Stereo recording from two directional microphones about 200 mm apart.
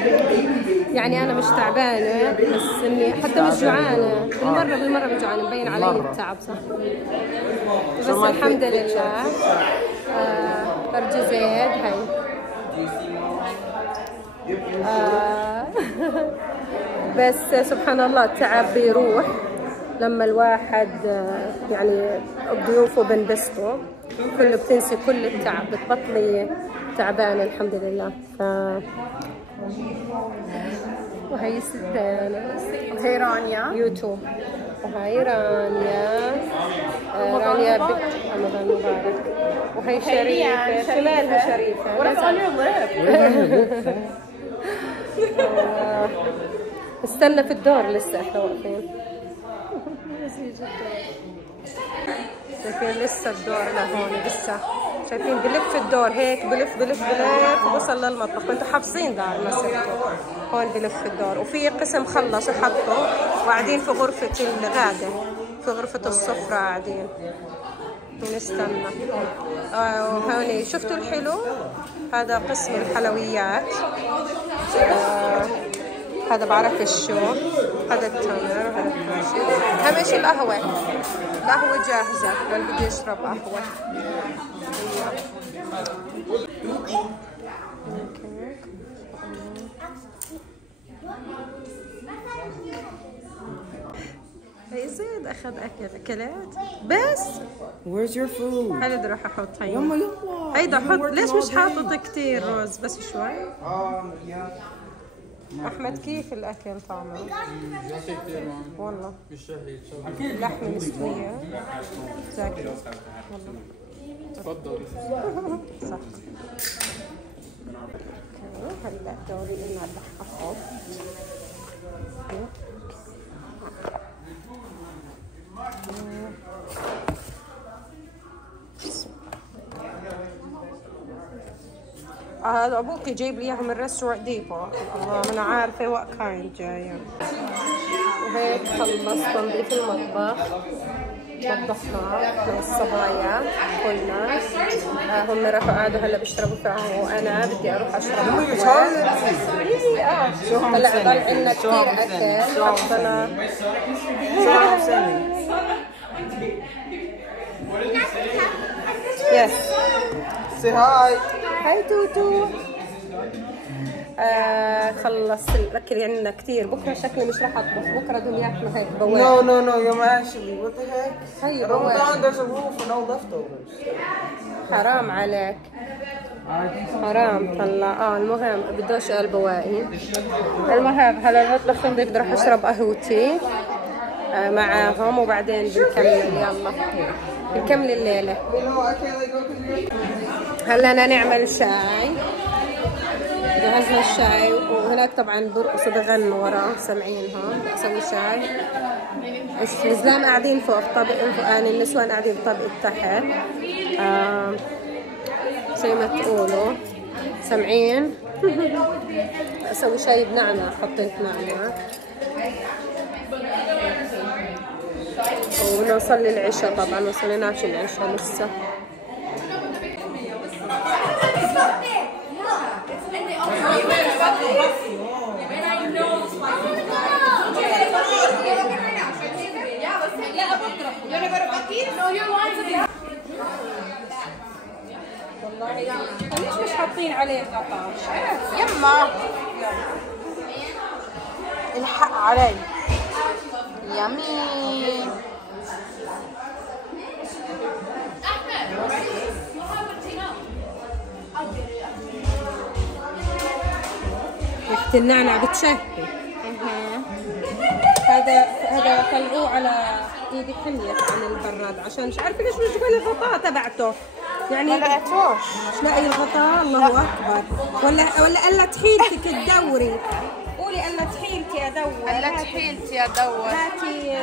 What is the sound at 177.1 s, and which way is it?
A woman's voice, 5° right (ahead or behind).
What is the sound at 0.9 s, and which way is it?
A woman's voice, centre (ahead or behind).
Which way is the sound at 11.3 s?
5° left (ahead or behind).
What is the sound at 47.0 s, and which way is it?
A woman's voice, 5° right (ahead or behind).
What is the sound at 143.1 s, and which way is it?
Speech, 10° right (ahead or behind).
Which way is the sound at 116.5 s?
5° right (ahead or behind).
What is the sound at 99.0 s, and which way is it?
A woman's voice, 20° right (ahead or behind).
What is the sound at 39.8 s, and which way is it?
A woman's voice, 5° right (ahead or behind).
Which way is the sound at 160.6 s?
5° left (ahead or behind).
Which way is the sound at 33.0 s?
10° left (ahead or behind).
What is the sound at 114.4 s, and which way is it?
A woman's voice, 5° right (ahead or behind).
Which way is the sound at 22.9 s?
10° left (ahead or behind).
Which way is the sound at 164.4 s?
10° right (ahead or behind).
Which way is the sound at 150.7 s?
20° right (ahead or behind).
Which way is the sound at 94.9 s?
20° right (ahead or behind).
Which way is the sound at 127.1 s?
5° right (ahead or behind).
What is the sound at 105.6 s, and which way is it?
A woman's voice, 5° right (ahead or behind).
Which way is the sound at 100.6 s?
20° right (ahead or behind).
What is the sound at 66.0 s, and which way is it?
Speech, 15° right (ahead or behind).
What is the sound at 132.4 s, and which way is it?
A woman's voice, 5° right (ahead or behind).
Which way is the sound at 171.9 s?
25° left (ahead or behind).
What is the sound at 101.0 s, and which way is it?
A woman's voice, centre (ahead or behind).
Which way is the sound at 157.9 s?
50° left (ahead or behind).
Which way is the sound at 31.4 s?
Centre (ahead or behind).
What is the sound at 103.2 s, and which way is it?
A woman's voice, 5° right (ahead or behind).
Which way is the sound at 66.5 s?
5° right (ahead or behind).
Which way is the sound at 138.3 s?
10° right (ahead or behind).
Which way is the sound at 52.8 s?
10° right (ahead or behind).